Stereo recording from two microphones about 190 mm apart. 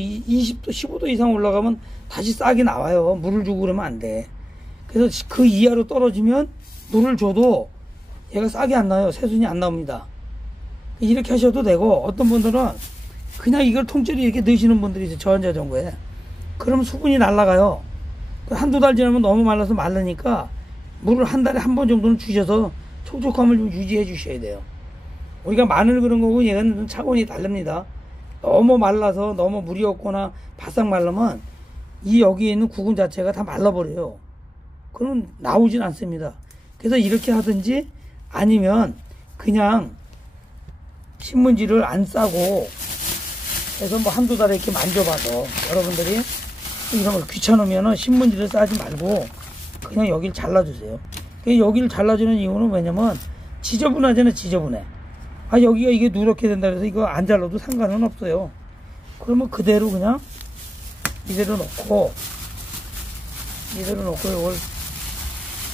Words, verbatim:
이십 도, 십오 도 이상 올라가면 다시 싹이 나와요. 물을 주고 그러면 안 돼. 그래서 그 이하로 떨어지면 물을 줘도 얘가 싹이 안 나요. 새순이 안 나옵니다. 이렇게 하셔도 되고, 어떤 분들은 그냥 이걸 통째로 이렇게 넣으시는 분들이 있어요. 저온자전구에. 그러면 수분이 날아가요. 한두 달 지나면 너무 말라서 마르니까 물을 한 달에 한 번 정도는 주셔서 촉촉함을 좀 유지해 주셔야 돼요. 우리가 마늘 그런 거고 얘는 차원이 다릅니다. 너무 말라서 너무 물이 없거나 바싹 말르면 이 여기에 있는 구근 자체가 다 말라버려요. 그럼 나오진 않습니다. 그래서 이렇게 하든지 아니면 그냥 신문지를 안 싸고 해서 뭐 한두 달에 이렇게 만져봐도, 여러분들이 이런 걸 귀찮으면은 신문지를 싸지 말고 그냥 여기를 잘라주세요. 여기를 잘라주는 이유는 뭐냐면 지저분하잖아요. 지저분해. 아, 여기가 이게 누렇게 된다 그래서 이거 안 잘라도 상관은 없어요. 그러면 그대로 그냥 이대로 놓고 이대로 놓고 이걸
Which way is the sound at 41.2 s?
5° right (ahead or behind).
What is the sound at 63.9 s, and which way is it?
A man's voice, 5° right (ahead or behind).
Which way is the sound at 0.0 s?
Centre (ahead or behind).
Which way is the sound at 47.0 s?
Centre (ahead or behind).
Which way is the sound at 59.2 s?
10° right (ahead or behind).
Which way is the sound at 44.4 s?
20° left (ahead or behind).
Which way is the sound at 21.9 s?
5° right (ahead or behind).